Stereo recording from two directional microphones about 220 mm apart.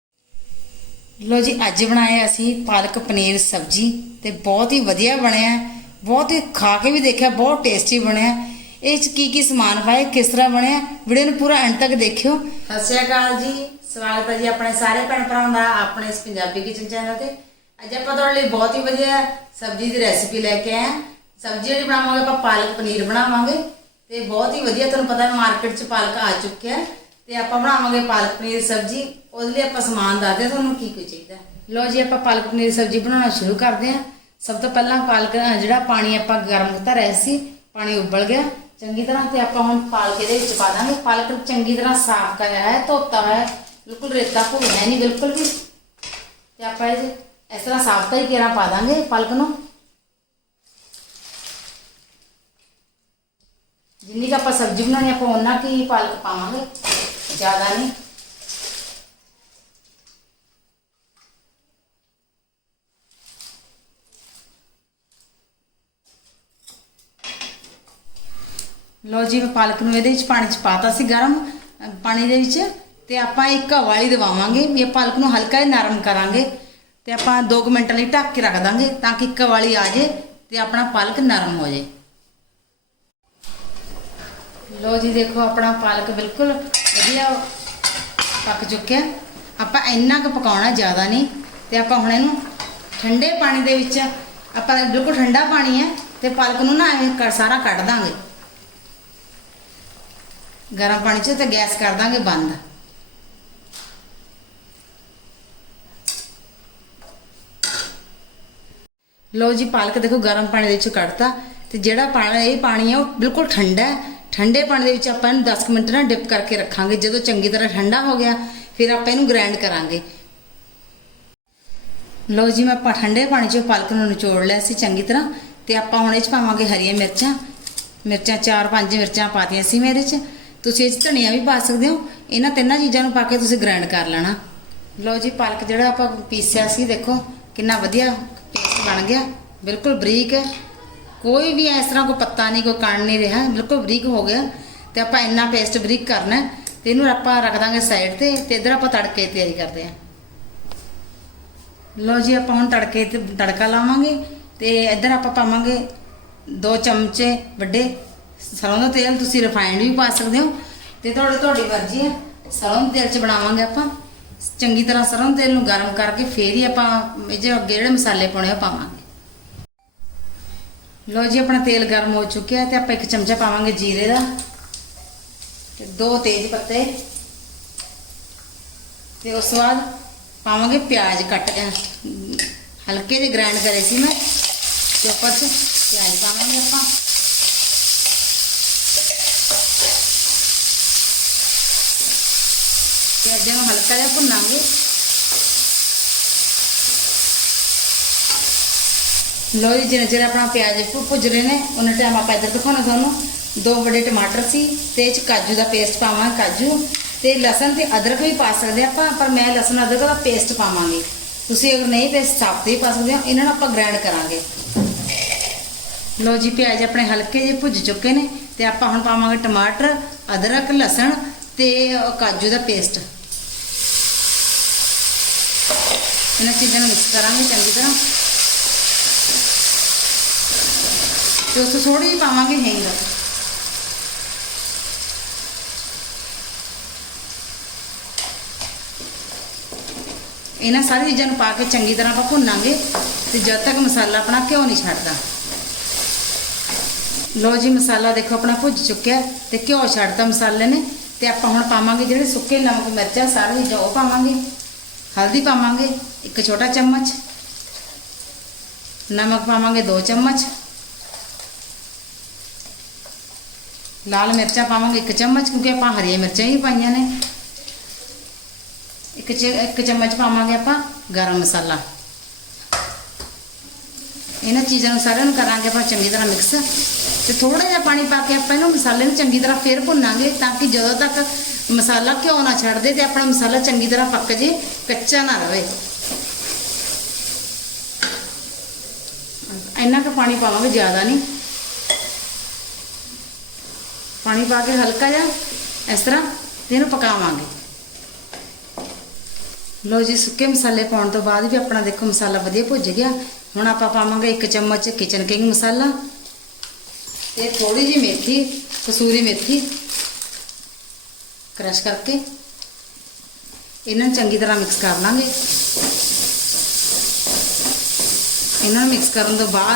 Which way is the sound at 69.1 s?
50° left (ahead or behind).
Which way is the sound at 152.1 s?
45° left (ahead or behind).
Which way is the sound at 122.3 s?
50° left (ahead or behind).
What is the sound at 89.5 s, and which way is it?
A woman's voice, 50° left (ahead or behind).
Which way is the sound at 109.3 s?
45° left (ahead or behind).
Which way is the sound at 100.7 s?
45° left (ahead or behind).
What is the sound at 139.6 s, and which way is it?
A woman's voice, 50° left (ahead or behind).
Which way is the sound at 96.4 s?
45° left (ahead or behind).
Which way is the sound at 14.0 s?
Centre (ahead or behind).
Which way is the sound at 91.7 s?
50° left (ahead or behind).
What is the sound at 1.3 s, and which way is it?
A woman's voice, 40° left (ahead or behind).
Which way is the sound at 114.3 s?
45° left (ahead or behind).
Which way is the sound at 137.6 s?
50° left (ahead or behind).